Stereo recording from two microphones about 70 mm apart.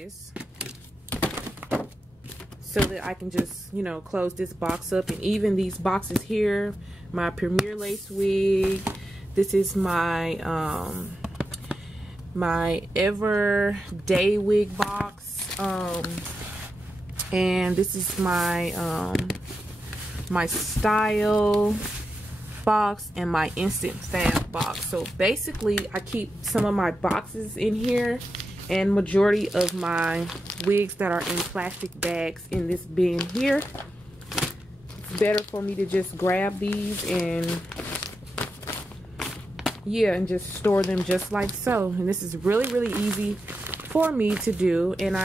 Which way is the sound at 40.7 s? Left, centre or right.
Centre.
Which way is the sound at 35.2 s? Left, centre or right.
Centre.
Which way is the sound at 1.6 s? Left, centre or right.
Right.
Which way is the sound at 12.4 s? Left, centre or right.
Centre.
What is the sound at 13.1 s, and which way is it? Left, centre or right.
Speech, right.